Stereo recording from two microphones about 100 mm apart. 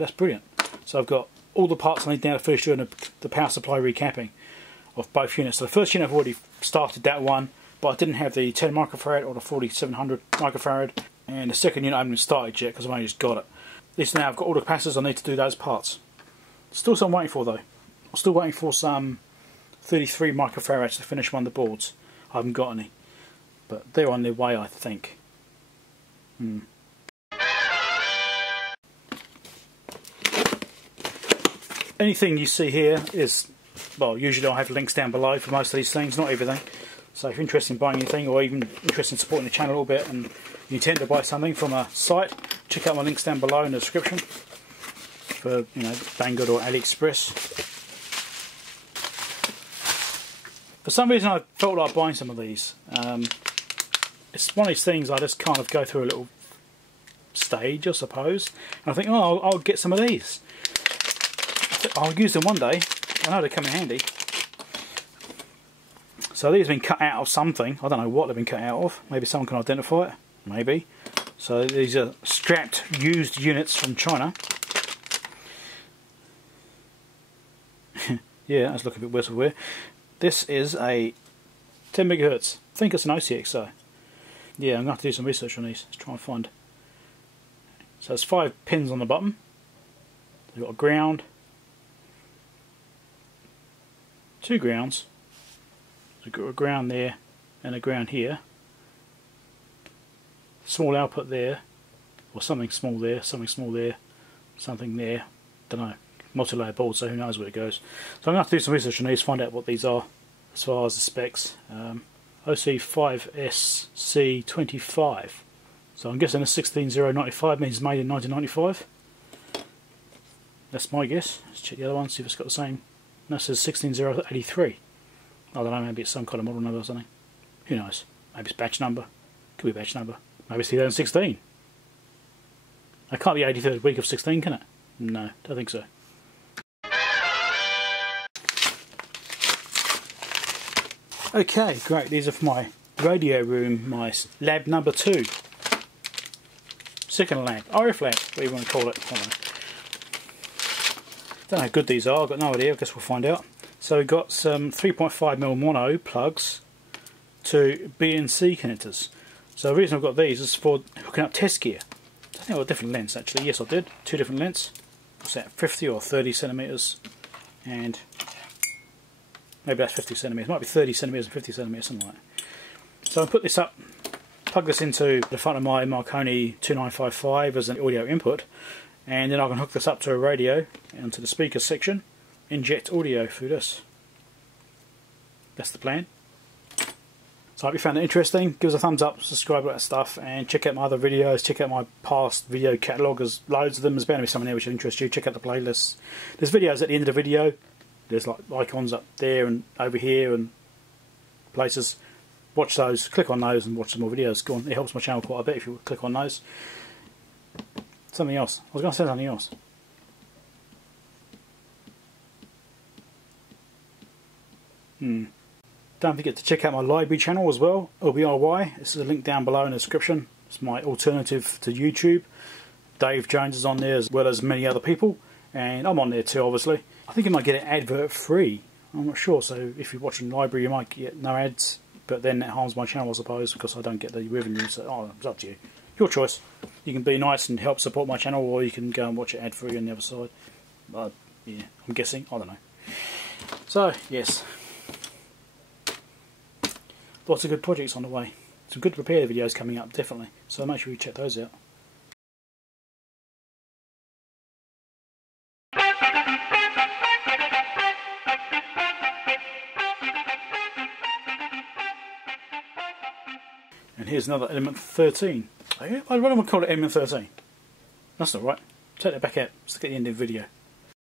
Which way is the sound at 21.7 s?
20° right (ahead or behind).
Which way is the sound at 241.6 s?
25° right (ahead or behind).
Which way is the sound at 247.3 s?
25° right (ahead or behind).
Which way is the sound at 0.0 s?
25° right (ahead or behind).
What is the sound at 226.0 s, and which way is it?
Speech, 30° right (ahead or behind).